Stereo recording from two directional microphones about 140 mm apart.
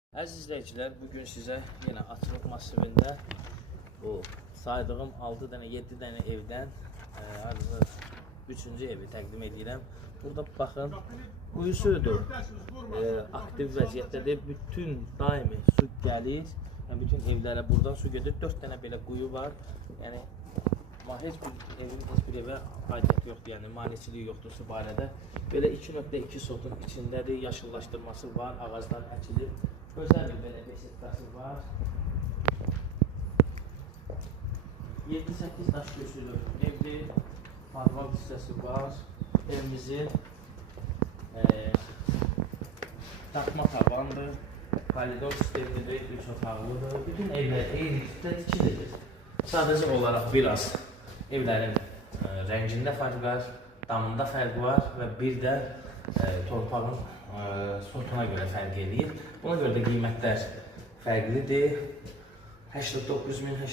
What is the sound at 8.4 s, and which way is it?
A man's voice, 25° left (ahead or behind).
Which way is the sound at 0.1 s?
40° left (ahead or behind).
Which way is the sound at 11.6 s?
10° left (ahead or behind).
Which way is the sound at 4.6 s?
30° left (ahead or behind).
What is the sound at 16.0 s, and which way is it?
Speech, 30° left (ahead or behind).